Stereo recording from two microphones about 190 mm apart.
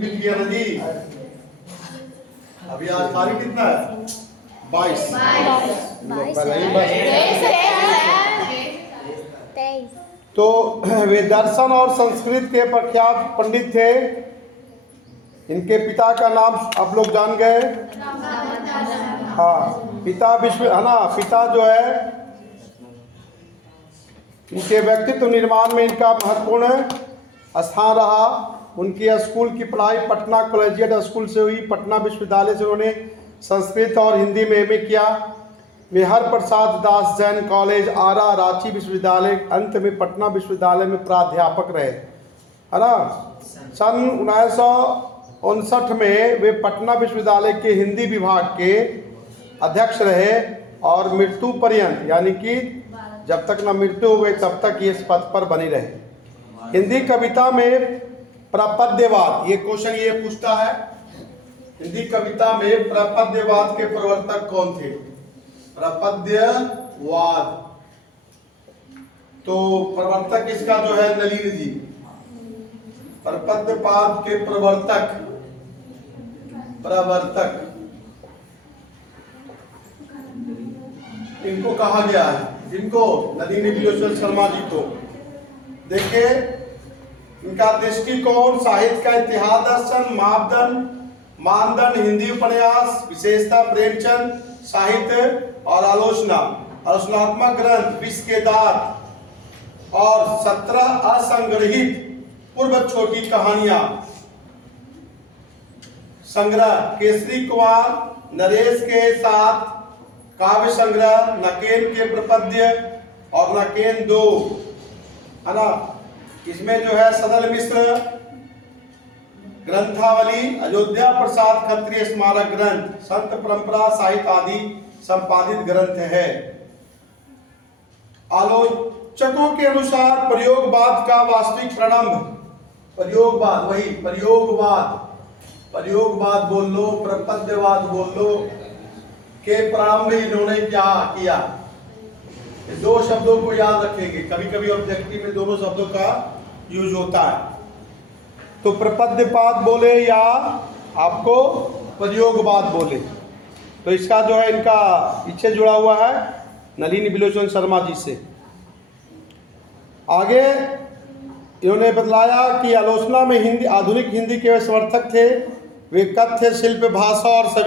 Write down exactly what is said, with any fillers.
किया था जी? अभी आज तारीख कितना है? बाईस। तो वे दर्शन और संस्कृत के प्रख्यात पंडित थे। इनके पिता का नाम आप लोग जान गए? हाँ, पिता विश्व है ना। पिता जो है इनके व्यक्तित्व निर्माण में इनका महत्वपूर्ण स्थान रहा। उनकी स्कूल की पढ़ाई पटना कॉलेजिएट स्कूल से हुई। पटना विश्वविद्यालय से उन्होंने संस्कृत और हिंदी में एम ए किया। वे हर प्रसाद दास जैन कॉलेज आरा, रांची विश्वविद्यालय, अंत में पटना विश्वविद्यालय में प्राध्यापक रहे, है ना। सन उन्नीस सौ उनसठ में वे पटना विश्वविद्यालय के हिंदी विभाग के अध्यक्ष रहे और मृत्यु पर्यंत, यानी कि जब तक न मृत्यु हो गई तब तक ये इस पद पर बनी रहे। हिंदी कविता में प्रपद्यवाद, ये क्वेश्चन ये पूछता है, हिंदी कविता में प्रपद्यवाद के प्रवर्तक कौन थे? प्रपद्यवाद, तो प्रवर्तक इसका जो है नलिनी जी। प्रपद्यवाद के प्रवर्तक प्रवर्तक इनको कहा गया है, जिनको नलिनी विलोचन शर्मा जी को। देखिए इनका दृष्टिकोण साहित्य का इतिहास दर्शन, मापदंड मानदंड, हिंदी उपन्यास, विशेषता प्रेमचंद, साहित्य और आलोचना, आलोचनात्मक ग्रंथ, विश्व के दांत और सत्रह असंग्रहित पूर्व छोटी कहानियां संग्रह, केसरी कुमार नरेश के साथ काव्य संग्रह, नकेन के प्रपद्य और नकेन दो, है ना। इसमें जो है सदल मिश्र ग्रंथावली, अयोध्या प्रसाद खत्रिय स्मारक ग्रंथ, संत परंपरा साहित्य आदि संपादित ग्रंथ है। आलोचकों के अनुसार प्रयोगवाद का वास्तविक प्रारंभ, प्रयोगवाद वही प्रयोगवाद प्रयोगवाद बोल लो, प्रपद्यवाद बोल लो, के प्रारंभ इन्होंने क्या किया। दो शब्दों को याद रखेंगे, कभी कभी ऑब्जेक्टिव में दोनों शब्दों का यूज होता है। तो प्रपद्यवाद बोले या आपको प्रयोगवाद बोले, तो इसका जो है इनका पीछे जुड़ा हुआ है नलिनी विलोचन शर्मा जी से। आगे इन्होंने बतलाया कि आलोचना में हिंदी आधुनिक हिंदी के समर्थक थे। वे कथ्य, शिल्प, भाषा और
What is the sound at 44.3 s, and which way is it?
A man's voice, 35° right (ahead or behind).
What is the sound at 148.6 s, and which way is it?
A man's voice, 40° right (ahead or behind).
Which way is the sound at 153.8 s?
35° right (ahead or behind).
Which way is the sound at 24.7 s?
35° right (ahead or behind).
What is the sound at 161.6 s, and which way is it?
A man's voice, 35° right (ahead or behind).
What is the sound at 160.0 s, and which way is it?
A man's voice, 35° right (ahead or behind).